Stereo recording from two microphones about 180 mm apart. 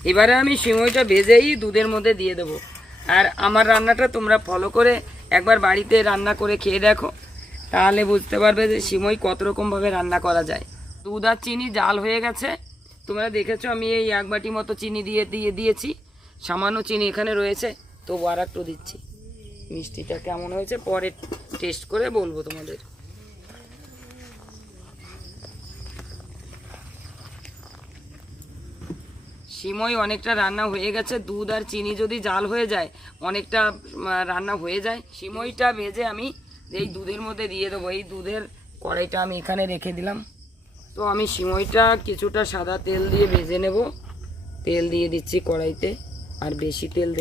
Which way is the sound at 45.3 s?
20° left (ahead or behind).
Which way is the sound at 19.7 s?
10° left (ahead or behind).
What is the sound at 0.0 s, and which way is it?
Speech, centre (ahead or behind).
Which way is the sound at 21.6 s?
Centre (ahead or behind).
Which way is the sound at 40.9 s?
15° left (ahead or behind).